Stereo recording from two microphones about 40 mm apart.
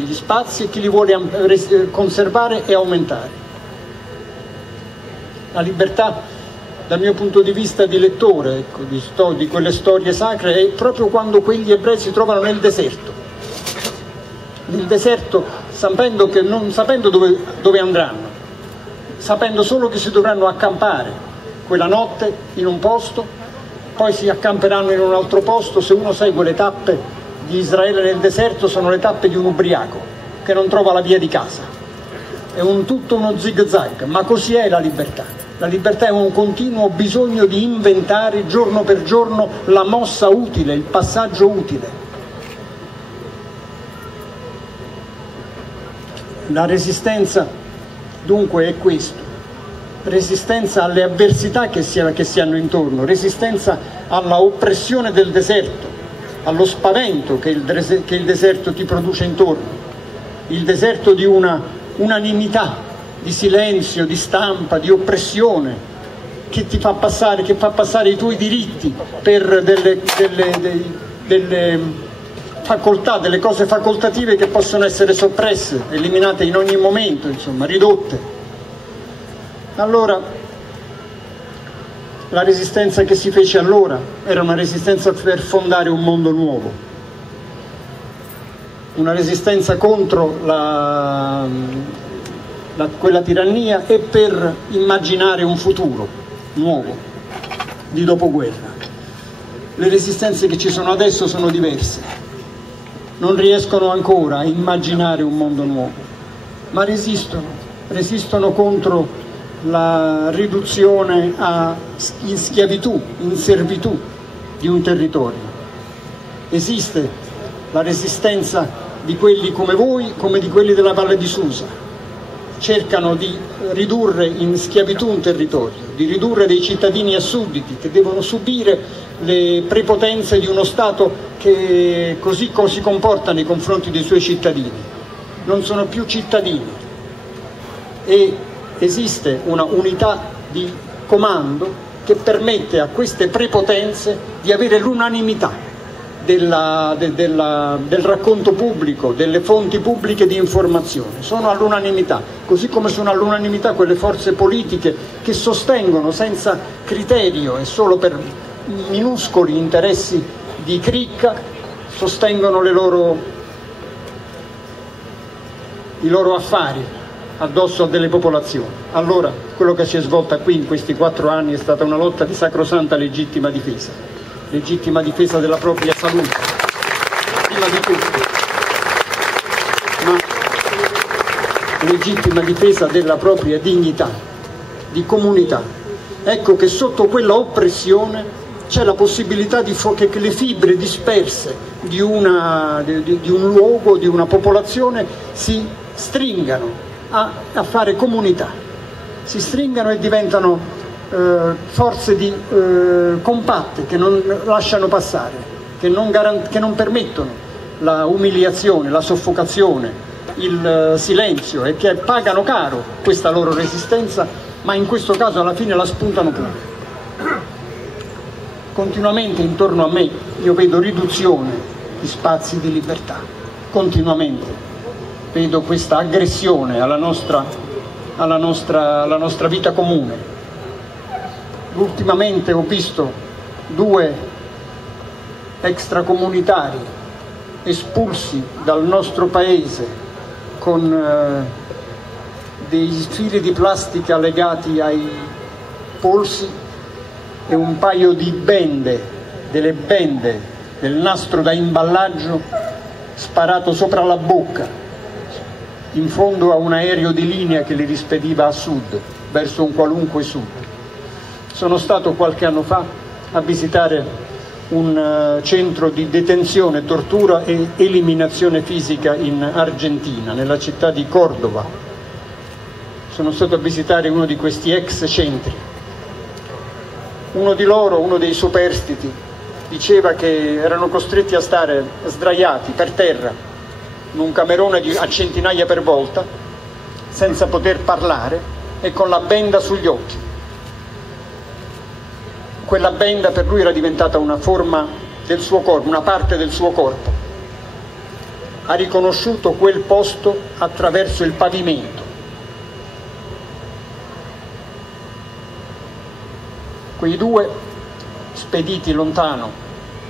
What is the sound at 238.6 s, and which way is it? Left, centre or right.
A man's voice, centre.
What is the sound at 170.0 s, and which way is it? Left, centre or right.
A man's voice, centre.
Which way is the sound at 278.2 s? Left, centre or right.
Left.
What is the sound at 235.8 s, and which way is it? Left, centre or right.
A man's voice, centre.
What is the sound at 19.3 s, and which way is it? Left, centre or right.
A man's voice, centre.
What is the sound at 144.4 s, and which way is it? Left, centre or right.
A woman's voice, left.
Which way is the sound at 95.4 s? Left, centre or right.
Centre.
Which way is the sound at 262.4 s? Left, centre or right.
Centre.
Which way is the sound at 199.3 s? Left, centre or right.
Centre.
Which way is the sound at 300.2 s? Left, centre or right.
Centre.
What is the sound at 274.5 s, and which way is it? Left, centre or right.
A man's voice, centre.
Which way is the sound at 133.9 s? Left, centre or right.
Centre.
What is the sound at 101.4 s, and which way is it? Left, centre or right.
A man's voice, centre.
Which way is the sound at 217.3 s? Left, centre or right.
Centre.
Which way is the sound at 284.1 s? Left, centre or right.
Centre.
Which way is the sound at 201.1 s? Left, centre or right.
Centre.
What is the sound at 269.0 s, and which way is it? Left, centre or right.
A man's voice, centre.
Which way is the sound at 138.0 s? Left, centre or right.
Centre.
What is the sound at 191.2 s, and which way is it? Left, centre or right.
A man's voice, left.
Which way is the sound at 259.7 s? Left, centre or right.
Centre.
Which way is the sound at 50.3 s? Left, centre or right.
Centre.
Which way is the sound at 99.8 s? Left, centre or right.
Centre.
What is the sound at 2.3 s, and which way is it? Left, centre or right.
A man's voice, centre.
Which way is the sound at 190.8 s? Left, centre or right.
Centre.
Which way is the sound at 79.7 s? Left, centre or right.
Centre.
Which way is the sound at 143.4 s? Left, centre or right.
Left.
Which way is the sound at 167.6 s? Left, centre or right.
Centre.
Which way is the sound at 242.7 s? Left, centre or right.
Centre.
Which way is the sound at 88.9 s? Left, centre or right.
Centre.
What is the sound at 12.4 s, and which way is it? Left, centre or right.
A man's voice, left.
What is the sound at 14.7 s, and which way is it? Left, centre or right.
A man's voice, centre.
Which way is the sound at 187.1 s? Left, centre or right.
Centre.